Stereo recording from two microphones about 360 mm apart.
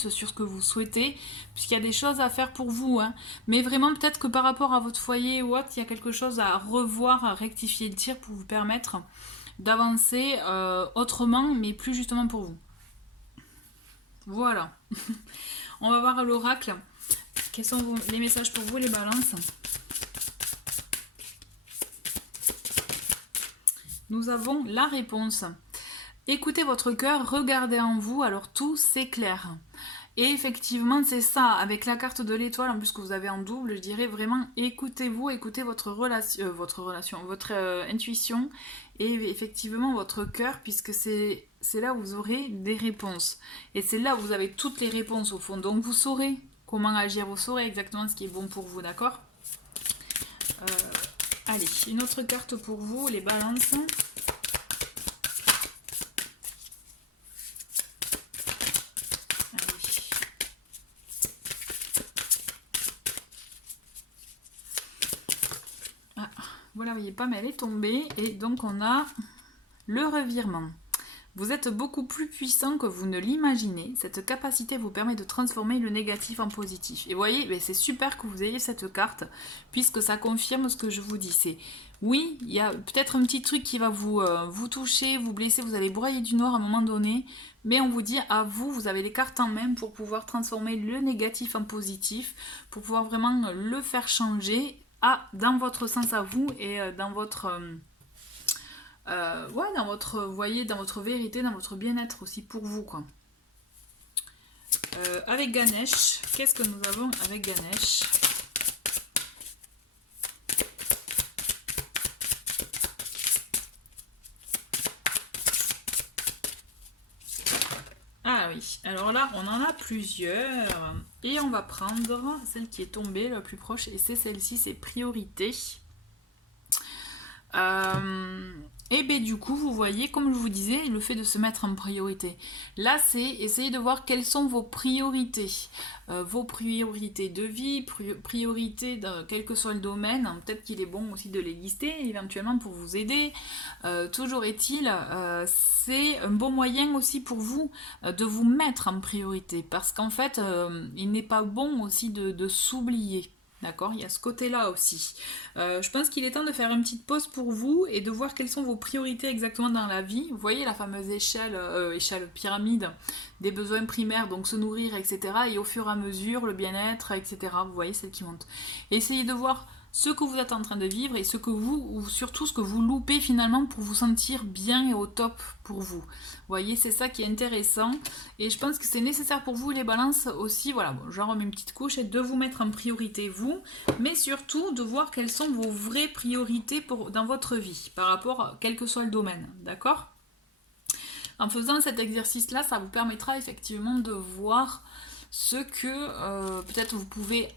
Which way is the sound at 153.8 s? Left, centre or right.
Centre.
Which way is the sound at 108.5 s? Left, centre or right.
Centre.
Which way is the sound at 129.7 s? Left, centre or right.
Centre.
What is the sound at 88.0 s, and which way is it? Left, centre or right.
A woman's voice, centre.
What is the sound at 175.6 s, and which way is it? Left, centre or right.
Speech, centre.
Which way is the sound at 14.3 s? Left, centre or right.
Centre.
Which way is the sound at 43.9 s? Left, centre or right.
Centre.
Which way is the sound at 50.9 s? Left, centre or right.
Left.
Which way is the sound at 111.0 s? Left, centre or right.
Centre.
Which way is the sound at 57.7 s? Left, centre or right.
Left.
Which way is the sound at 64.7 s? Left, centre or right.
Left.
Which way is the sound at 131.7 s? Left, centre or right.
Centre.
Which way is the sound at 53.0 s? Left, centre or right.
Centre.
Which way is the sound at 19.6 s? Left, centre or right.
Centre.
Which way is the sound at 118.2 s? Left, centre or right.
Centre.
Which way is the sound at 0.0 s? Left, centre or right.
Centre.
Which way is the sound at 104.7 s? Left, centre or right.
Left.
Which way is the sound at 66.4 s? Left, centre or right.
Centre.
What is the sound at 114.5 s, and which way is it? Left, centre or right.
Shuffling cards, left.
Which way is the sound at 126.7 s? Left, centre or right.
Centre.